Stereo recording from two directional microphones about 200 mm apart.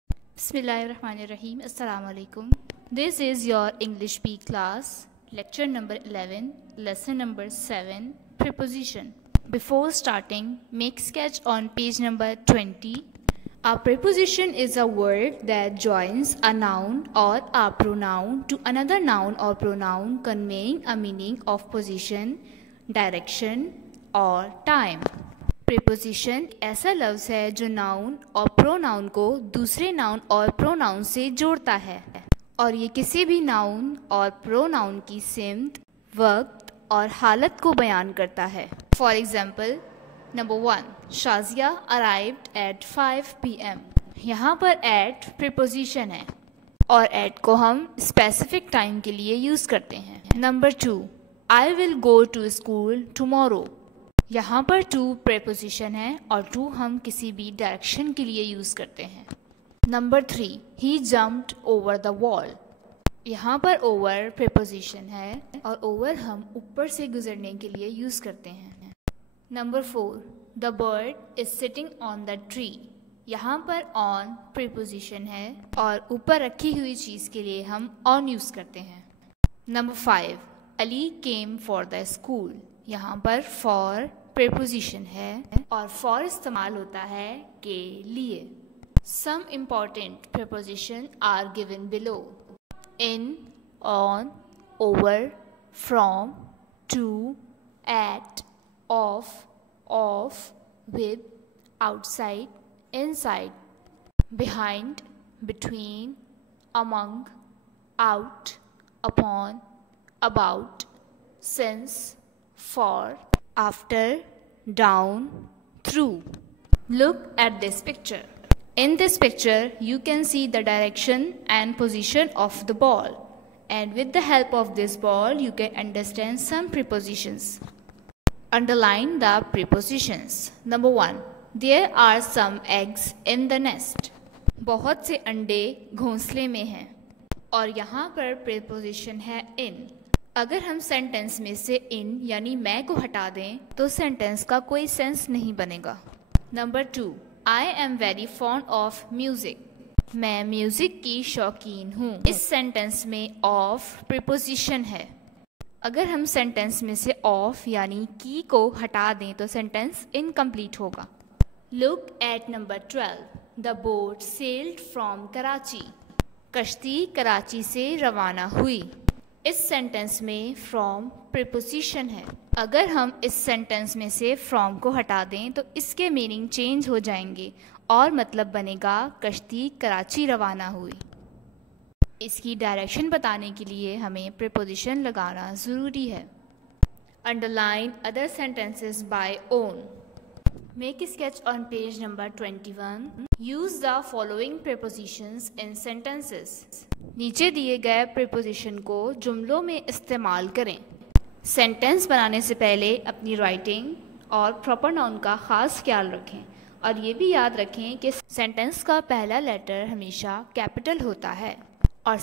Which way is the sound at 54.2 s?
Centre (ahead or behind).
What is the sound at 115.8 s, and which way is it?
Thunk, 35° right (ahead or behind).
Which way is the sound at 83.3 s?
35° right (ahead or behind).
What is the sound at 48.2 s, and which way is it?
A woman's voice, 60° right (ahead or behind).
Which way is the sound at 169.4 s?
35° right (ahead or behind).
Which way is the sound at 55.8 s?
50° right (ahead or behind).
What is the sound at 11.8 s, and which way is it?
A woman's voice, 60° right (ahead or behind).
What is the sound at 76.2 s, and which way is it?
A woman's voice, 40° right (ahead or behind).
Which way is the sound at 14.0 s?
30° right (ahead or behind).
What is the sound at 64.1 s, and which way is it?
A woman's voice, 55° right (ahead or behind).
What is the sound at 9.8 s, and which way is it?
A woman's voice, 55° right (ahead or behind).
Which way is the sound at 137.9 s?
40° right (ahead or behind).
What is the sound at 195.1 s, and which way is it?
A woman's voice, 25° right (ahead or behind).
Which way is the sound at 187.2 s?
35° right (ahead or behind).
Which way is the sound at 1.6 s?
40° right (ahead or behind).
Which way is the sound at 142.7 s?
55° right (ahead or behind).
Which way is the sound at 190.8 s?
25° right (ahead or behind).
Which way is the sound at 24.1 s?
35° right (ahead or behind).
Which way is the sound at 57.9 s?
60° right (ahead or behind).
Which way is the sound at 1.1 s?
30° right (ahead or behind).